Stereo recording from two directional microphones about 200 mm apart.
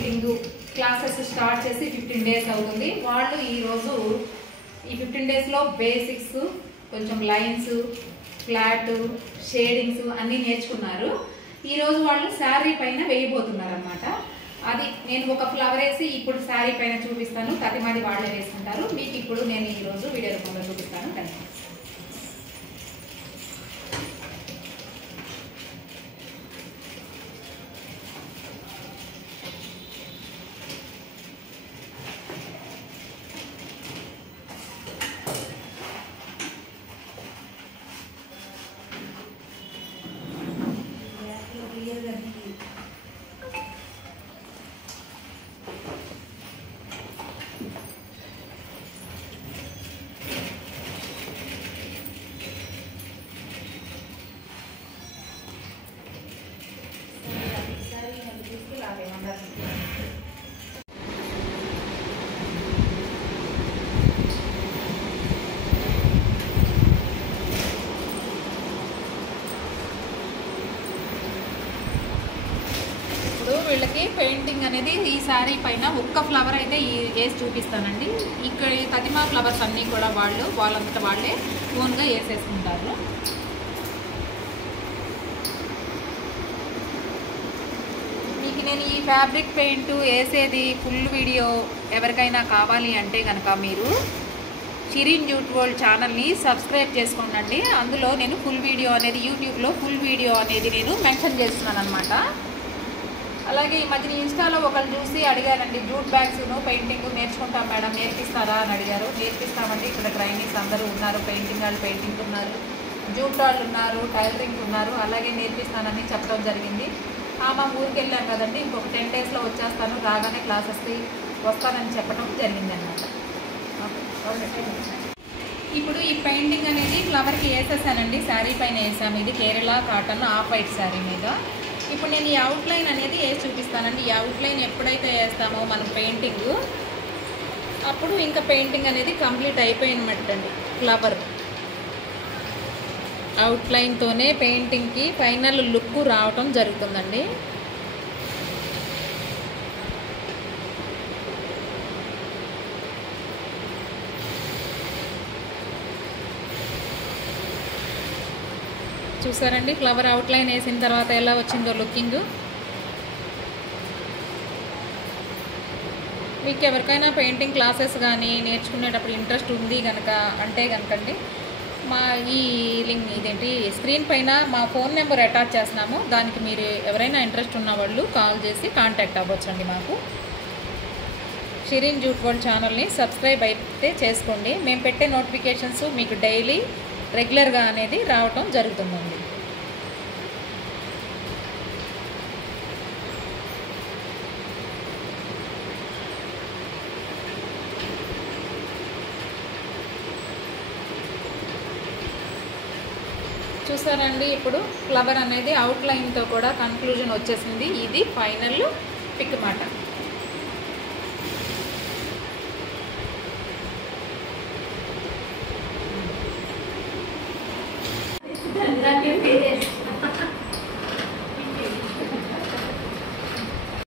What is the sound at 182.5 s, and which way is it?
A woman's voice, 30° left (ahead or behind).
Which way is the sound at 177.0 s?
30° left (ahead or behind).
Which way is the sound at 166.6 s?
30° left (ahead or behind).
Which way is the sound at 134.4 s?
20° left (ahead or behind).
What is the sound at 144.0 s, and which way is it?
A woman's voice, 25° left (ahead or behind).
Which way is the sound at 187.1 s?
30° left (ahead or behind).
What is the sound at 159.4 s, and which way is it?
A woman's voice, 30° left (ahead or behind).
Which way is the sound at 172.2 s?
70° left (ahead or behind).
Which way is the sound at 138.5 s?
25° left (ahead or behind).